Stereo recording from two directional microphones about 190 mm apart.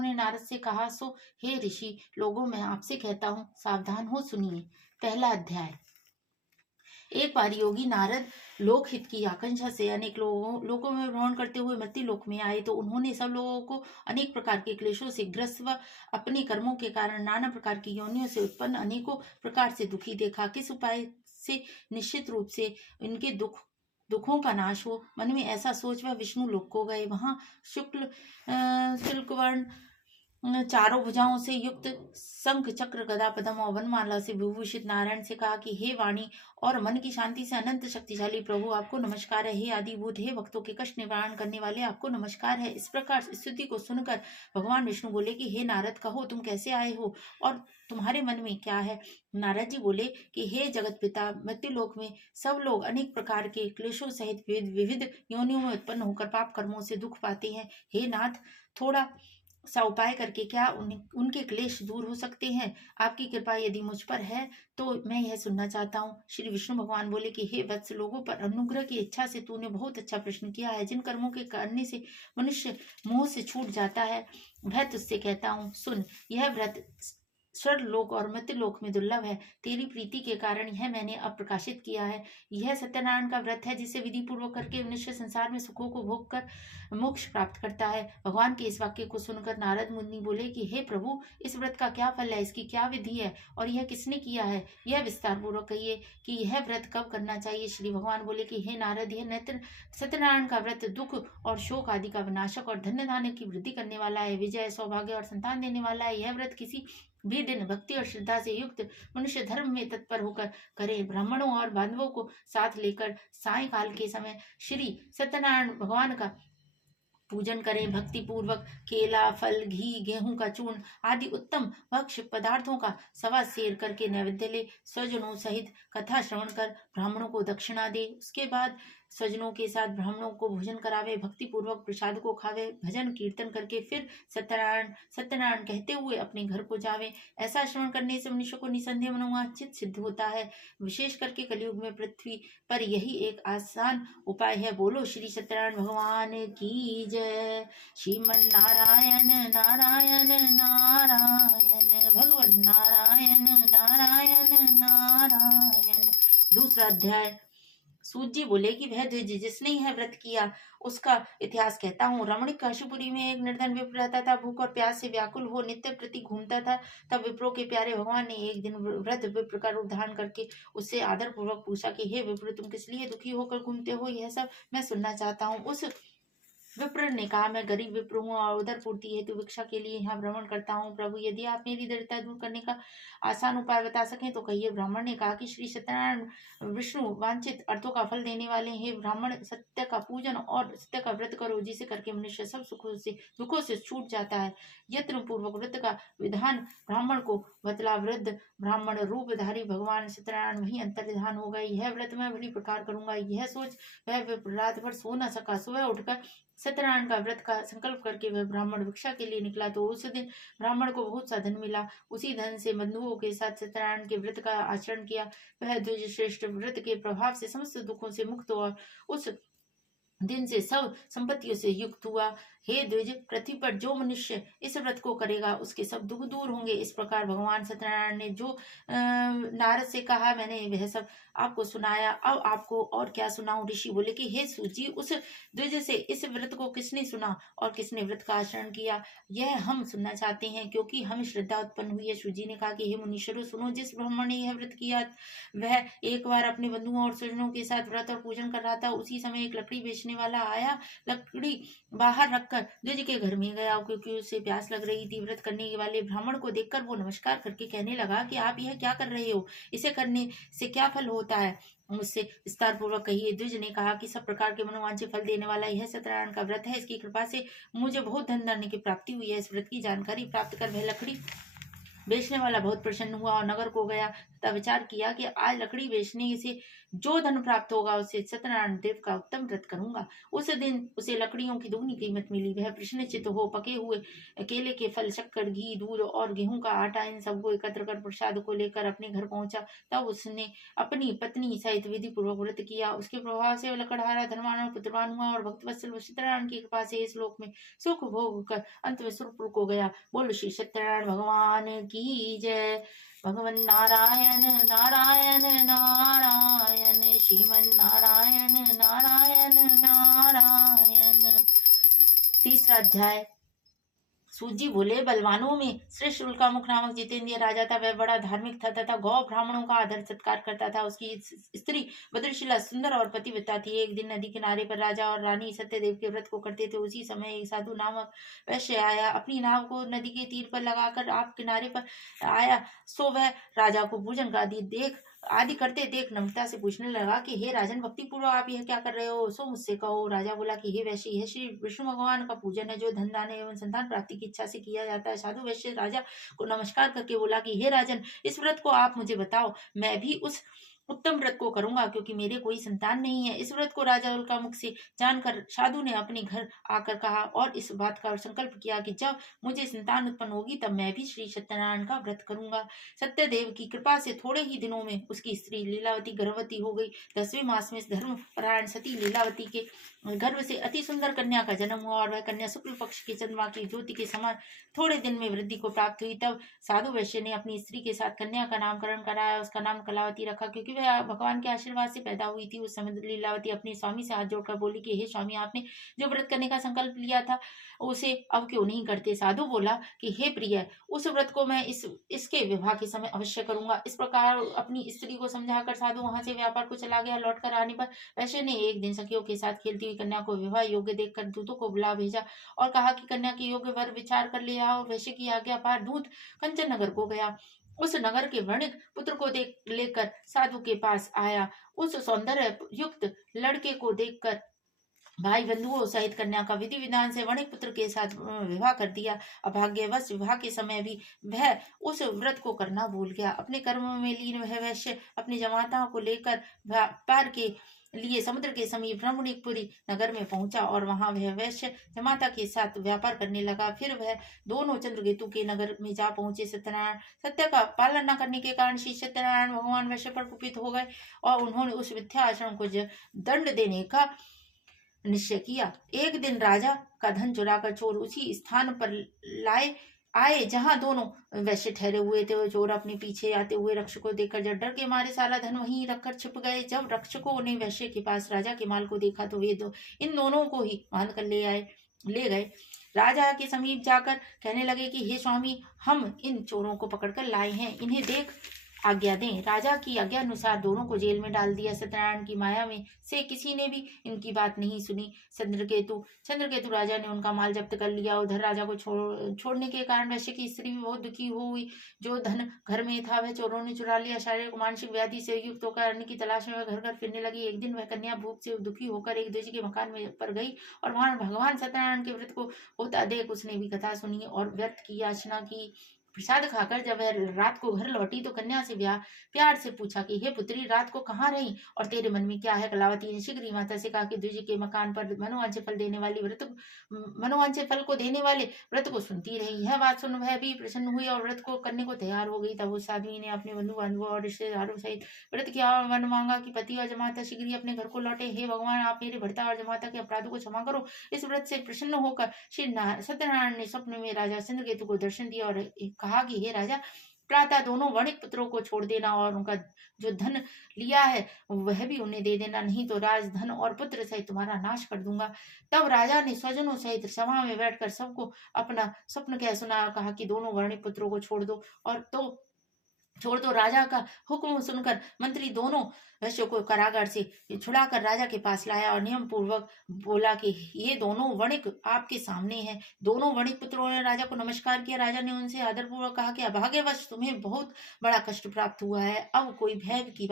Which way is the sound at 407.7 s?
35° left (ahead or behind).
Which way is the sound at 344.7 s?
40° left (ahead or behind).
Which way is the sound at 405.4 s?
35° left (ahead or behind).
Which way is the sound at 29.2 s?
40° left (ahead or behind).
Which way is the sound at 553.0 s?
40° left (ahead or behind).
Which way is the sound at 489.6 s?
40° left (ahead or behind).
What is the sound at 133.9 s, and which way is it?
Speech, 40° left (ahead or behind).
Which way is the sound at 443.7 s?
40° left (ahead or behind).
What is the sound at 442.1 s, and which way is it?
A woman's voice, 40° left (ahead or behind).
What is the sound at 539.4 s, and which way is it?
A woman's voice, 45° left (ahead or behind).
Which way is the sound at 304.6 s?
35° left (ahead or behind).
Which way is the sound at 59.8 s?
45° left (ahead or behind).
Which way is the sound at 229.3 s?
40° left (ahead or behind).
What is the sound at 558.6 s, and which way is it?
A woman's voice, 45° left (ahead or behind).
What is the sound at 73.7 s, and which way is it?
A woman's voice, 40° left (ahead or behind).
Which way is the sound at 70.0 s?
40° left (ahead or behind).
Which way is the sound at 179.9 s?
30° left (ahead or behind).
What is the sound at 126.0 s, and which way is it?
Speech, 40° left (ahead or behind).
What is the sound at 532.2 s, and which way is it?
Speech, 45° left (ahead or behind).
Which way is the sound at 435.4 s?
40° left (ahead or behind).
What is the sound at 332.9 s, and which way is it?
Speech, 35° left (ahead or behind).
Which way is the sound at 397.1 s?
35° left (ahead or behind).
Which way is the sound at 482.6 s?
45° left (ahead or behind).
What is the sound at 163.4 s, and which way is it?
Speech, 40° left (ahead or behind).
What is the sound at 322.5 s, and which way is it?
Speech, 35° left (ahead or behind).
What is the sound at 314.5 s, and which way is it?
Speech, 35° left (ahead or behind).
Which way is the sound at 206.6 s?
45° left (ahead or behind).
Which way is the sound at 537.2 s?
45° left (ahead or behind).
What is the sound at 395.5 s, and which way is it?
Speech, 35° left (ahead or behind).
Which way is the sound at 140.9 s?
40° left (ahead or behind).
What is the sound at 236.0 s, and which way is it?
Speech, 40° left (ahead or behind).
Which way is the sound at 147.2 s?
30° left (ahead or behind).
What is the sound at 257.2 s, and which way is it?
Speech, 40° left (ahead or behind).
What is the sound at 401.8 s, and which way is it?
A woman's voice, 35° left (ahead or behind).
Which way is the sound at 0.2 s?
35° left (ahead or behind).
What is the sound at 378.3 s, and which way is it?
Speech, 35° left (ahead or behind).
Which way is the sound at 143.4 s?
40° left (ahead or behind).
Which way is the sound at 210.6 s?
40° left (ahead or behind).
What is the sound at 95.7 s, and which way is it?
Speech, 40° left (ahead or behind).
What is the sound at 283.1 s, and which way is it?
Speech, 35° left (ahead or behind).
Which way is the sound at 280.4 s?
35° left (ahead or behind).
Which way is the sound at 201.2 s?
40° left (ahead or behind).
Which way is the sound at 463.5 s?
40° left (ahead or behind).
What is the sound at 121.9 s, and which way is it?
Speech, 40° left (ahead or behind).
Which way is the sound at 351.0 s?
35° left (ahead or behind).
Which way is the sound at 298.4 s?
35° left (ahead or behind).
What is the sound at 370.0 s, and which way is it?
Speech, 30° left (ahead or behind).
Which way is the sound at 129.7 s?
40° left (ahead or behind).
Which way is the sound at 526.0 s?
40° left (ahead or behind).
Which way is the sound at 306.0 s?
30° left (ahead or behind).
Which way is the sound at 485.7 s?
40° left (ahead or behind).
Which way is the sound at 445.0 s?
40° left (ahead or behind).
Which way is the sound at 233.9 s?
40° left (ahead or behind).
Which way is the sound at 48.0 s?
40° left (ahead or behind).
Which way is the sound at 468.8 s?
30° left (ahead or behind).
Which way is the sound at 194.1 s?
35° left (ahead or behind).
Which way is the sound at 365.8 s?
40° left (ahead or behind).